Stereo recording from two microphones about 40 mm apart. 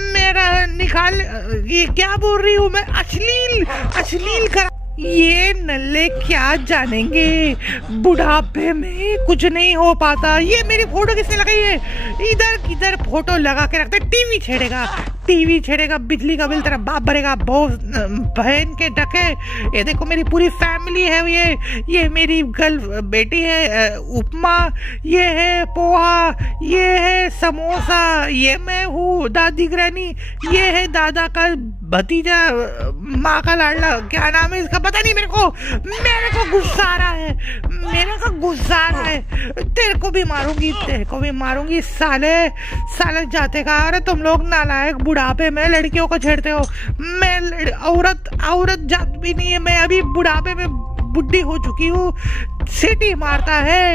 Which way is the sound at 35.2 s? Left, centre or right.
Left.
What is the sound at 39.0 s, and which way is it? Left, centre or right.
Speech, left.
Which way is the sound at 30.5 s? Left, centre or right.
Left.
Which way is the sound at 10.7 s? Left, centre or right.
Left.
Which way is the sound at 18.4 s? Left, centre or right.
Left.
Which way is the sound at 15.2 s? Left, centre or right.
Left.